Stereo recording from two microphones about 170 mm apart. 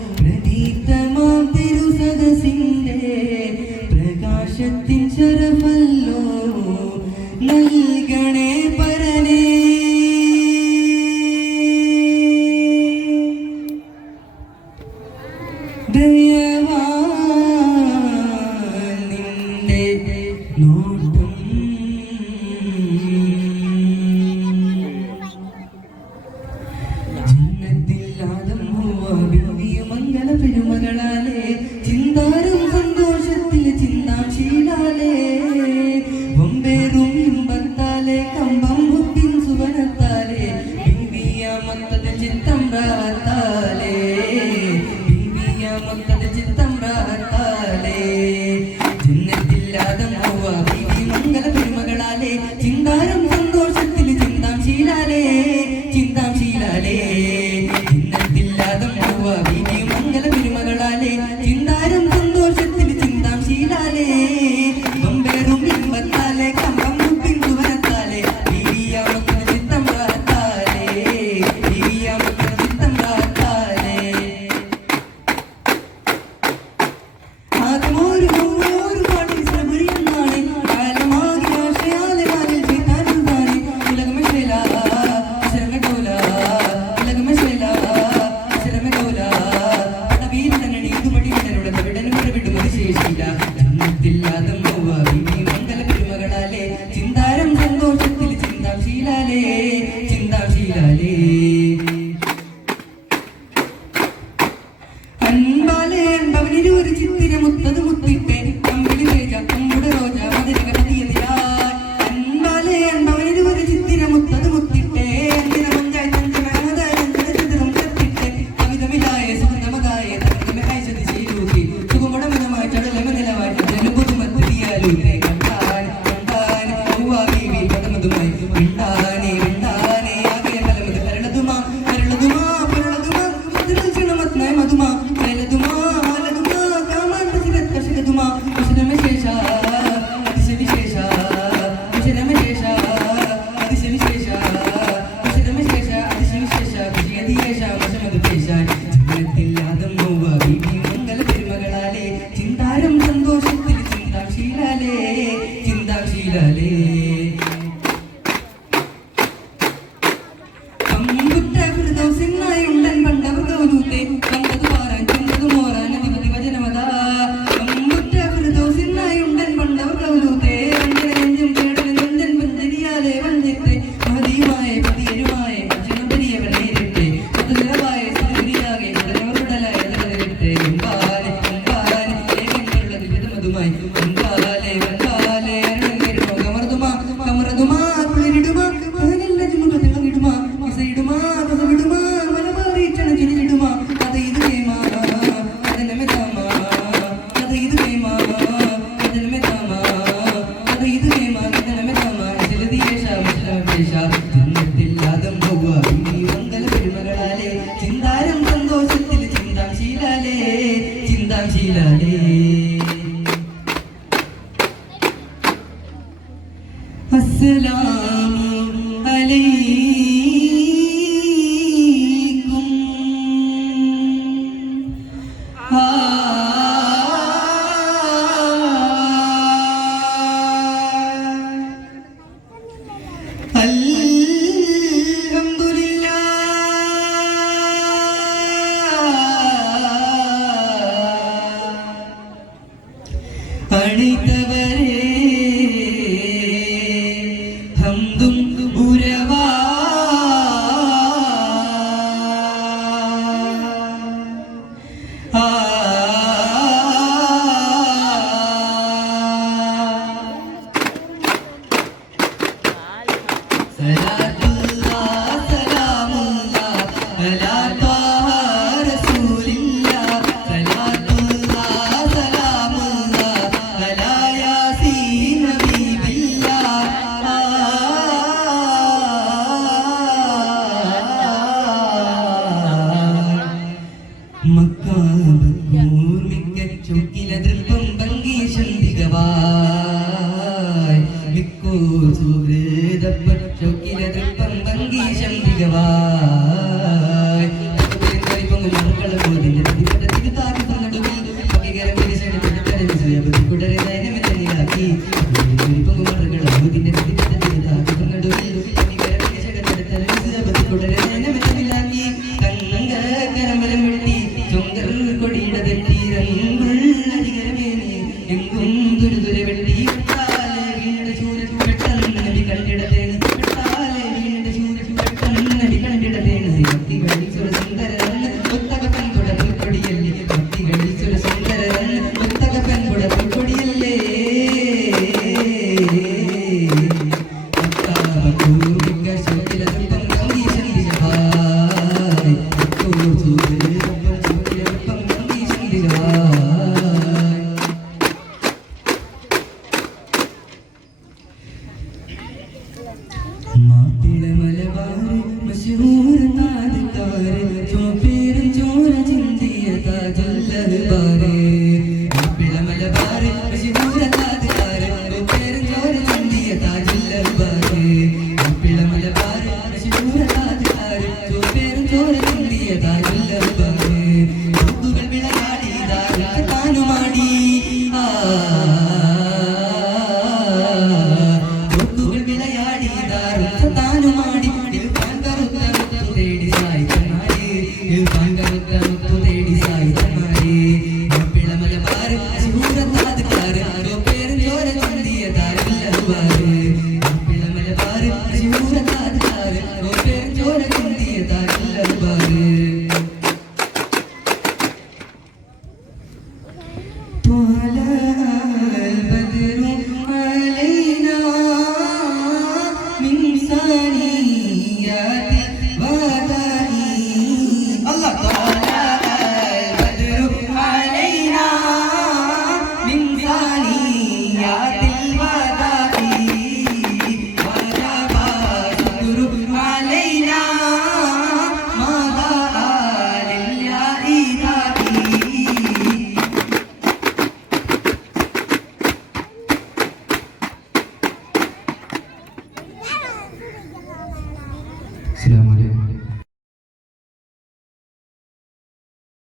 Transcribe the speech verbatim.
പ്രതീതമാം തിരുസദസിന്റെ പ്രകാശത്തിൻ ശരഫല്ലോ നൽകണേ പരനേ. ദയവാൻ നിന്റെ നോട്ടം ജിന്നത്തില്ലാതെ മംഗള പെരുമകളാലേ ചിന്താരും സന്തോഷത്തിൽ ചിന്താശീലാലേ വമ്പേറും ഇമ്പത്താലേ കമ്പം മുത്തിൻ സുവനത്താലേ ബീവിയാമത്തത് ചിത്തം റാത്താലേ ബീവിയാമത്തത് ചിത്തം റാത്താലേ ജിന്നത്തില്ലാതെ ബീവി മംഗള പെരുമകളാലേ ചിന്താരും സന്തോഷത്തിൽ ചിന്താശീലാലേ ചിന്താശീലാലേ ജിന്നത്തില്ലാതെ ബീവി മംഗള പെരുമകളാലേ ചിന്താരും സന്തോഷത്തിൽ ചിന്താശീലാലേ വമ്പേറും ഇമ്പത്താലേ കമ്പം മുത്തിൻ സുവനത്താലേ ബീവിയാമത്തത് ചിത്തം റാത്താലേ ബീവിയാമത്തത് ചിത്തം റാത്താലേ. ആദ്യമൊരു ഒരു പാട്ടിൽ ശ്രമറിയുന്നാണ് കാലമാകി ആശയാലെ നാലിൽ ചെയ്താനുണ്ടാണ് ഉലകമശേല ശരമകൗല ഉലകമശേല ശരമകൗല പടവീര തന്നടി ഇതുപടി വിടനുടെ വിടനും വിടുമതി ശേഷിയില്ല ജിന്നത്തില്ലാതെ ബീവി മംഗള പെരുമകളാലേ ചിന്താരം സന്തോഷത്തിൽ ചിന്താശീലാലേ ചിന്താശീലാലേ അൻപാലേ അൻപവനിൽ ഒരു ചിത്തിര മുത്തത് മുത്തിട്ടേ കമ്പിളി തേജ നമ്മുടെ റോജ മതിരകതിയാ അൻപാലേ അൻപവനിൽ ഒരു ചിത്തിര മുത്തത് മുത്തിട്ടേ എന്തിന പഞ്ചായത്ത് ചതിറും ചത്തിട്ടേ കവിതമിതായ സുഗന്ധമതായ തങ്കമേ ചതി ചെയ്യൂത്തി സുഖമുടമതമായി ചടലമ നിലവായി പുതുമത്തിയാലൂത്തേ കണ്ടാൻ കണ്ടാൻ ബീവി പദമതുമായി വിണ്ടാനേ വിണ്ടാനേ ആകെ ഫലമത് കരളതുമാ കരളതുമാ പരളതുമാ മധുരക്ഷണമത്നായ മധുമാ കരളതുമാ ആലതുമാ കാമാന്തസികത് കശകതുമാ കുശലമശേഷ അതിശവിശേഷ കുശലമശേഷ അതിശവിശേഷ കുശലമശേഷ അതിശവിശേഷ വിജയതിയേഷ വശമതുപേശ ജിന്നത്തില്ലാതെ ബീവി മംഗള പെരുമകളാലേ ചിന്താരം സന്തോഷത്തിൽ ചിന്താശീലാലേ ചിന്താശീലാലേ കമ്പുറ്റ ഫിർദൗസിനായി ഉണ്ടൻ പണ്ടവർ കൗലൂത്തെ കണ്ടതു പാറാൻ ചിന്തതു മോറാൻ അധിപതി വചനമതാ കമ്പുറ്റ ഫിർദൗസിനായി ഉണ്ടൻ പണ്ടവർ കൗലൂത്തെ രഞ്ജനും ചേടനും രഞ്ജൻ പഞ്ചരിയാലേ വഞ്ചിത്തെ മഹതിയുമായ പതിയരുമായ വചനപരിയവൾ നേരിട്ടെ മധുരവായ സുരിയാകെ ഉടനവരുടലായ നിലനിരട്ടെ ഉമ്പാലെ ഉമ്പാലെ ഏകങ്ങളുള്ള നിബിതമതുമായി ഉമ്പാലെ വന്താലെ അരുണങ്ങരുമോ കമർതുമാ കമറതുമാ കുളിരിടുമാ പകലില്ല ജിമുക തിളങ്ങിടുമാ ഇസയിടുമാ പസവിടുമാ മലബാറിച്ചണ ചിരിച്ചിടുമാ കഥ ഇത് കേമാ കഥനമെത്താമാ കഥ ഇത് കേമാ കഥനമെത്താമാ കഥ ഇത് കേമാ കഥനമെത്താമാ ചിലതിയേഷ മശലമപേഷ ജിന്നത്തില്ലാതെ ബീവി മംഗള പെരുമകളാലേ ചിന്താരം സന്തോഷത്തിൽ ചിന്താശീലാലേ ചിന്താശീലാലേ. അസ്സലാമു അലൈക്കും ആ Assalamualaikum.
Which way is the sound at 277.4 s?
40° left (ahead or behind).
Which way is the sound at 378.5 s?
40° left (ahead or behind).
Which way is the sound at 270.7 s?
Centre (ahead or behind).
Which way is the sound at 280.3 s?
40° left (ahead or behind).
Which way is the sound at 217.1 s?
35° left (ahead or behind).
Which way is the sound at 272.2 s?
40° left (ahead or behind).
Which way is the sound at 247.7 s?
40° left (ahead or behind).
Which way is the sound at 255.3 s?
40° left (ahead or behind).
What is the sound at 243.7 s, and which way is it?
Music, 40° left (ahead or behind).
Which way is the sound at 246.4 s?
40° left (ahead or behind).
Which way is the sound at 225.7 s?
35° left (ahead or behind).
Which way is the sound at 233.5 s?
45° left (ahead or behind).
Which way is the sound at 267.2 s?
40° left (ahead or behind).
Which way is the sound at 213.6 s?
Centre (ahead or behind).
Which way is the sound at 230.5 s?
45° left (ahead or behind).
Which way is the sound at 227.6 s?
45° left (ahead or behind).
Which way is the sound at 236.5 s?
45° left (ahead or behind).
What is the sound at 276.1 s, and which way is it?
Music, 40° left (ahead or behind).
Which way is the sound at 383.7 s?
35° left (ahead or behind).